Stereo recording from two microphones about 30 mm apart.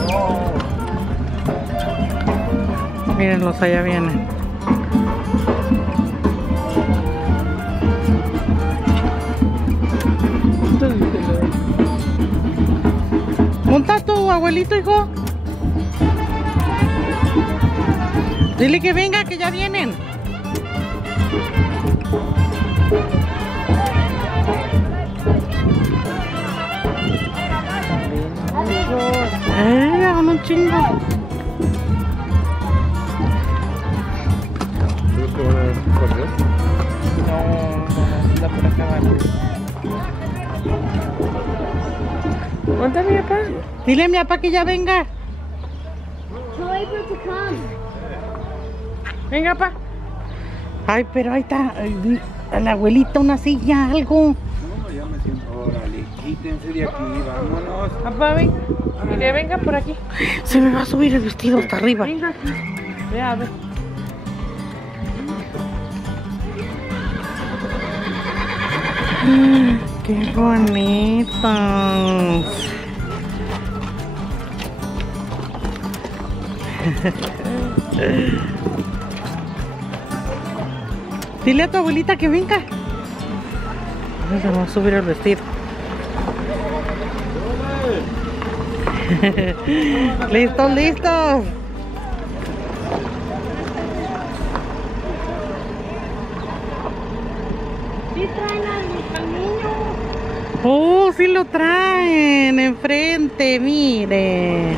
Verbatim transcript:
Mírenlos, allá vienen. ¿Monta tu abuelito, hijo? Dile que venga, que ya vienen. Eh, hagan un chingo. ¿Crees que van a correr? No, no, no, por acabar. ¿Dónde está mi papá? Dile a mi papá que ya venga. Venga, papá. Ay, pero ahí está. A la abuelita una silla, algo. No, ya me siento. Órale, quítense de aquí, vámonos. Papá, ven. Mire, venga por aquí. Se me va a subir el vestido hasta arriba. Venga aquí. Ve a ver. Qué bonitos. Dile a tu abuelita que venga. Se va a subir el vestido. Listos, listos. Sí traen al niño. Oh, sí lo traen enfrente, mire.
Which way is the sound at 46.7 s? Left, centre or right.
Right.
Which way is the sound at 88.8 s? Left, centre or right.
Centre.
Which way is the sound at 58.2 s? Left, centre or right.
Left.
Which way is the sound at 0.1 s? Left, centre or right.
Centre.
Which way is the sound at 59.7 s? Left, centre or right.
Left.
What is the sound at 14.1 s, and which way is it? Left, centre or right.
Speech, centre.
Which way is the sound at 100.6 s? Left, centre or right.
Centre.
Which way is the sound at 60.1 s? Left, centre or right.
Centre.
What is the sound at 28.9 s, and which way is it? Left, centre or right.
Music, centre.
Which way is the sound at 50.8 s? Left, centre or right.
Right.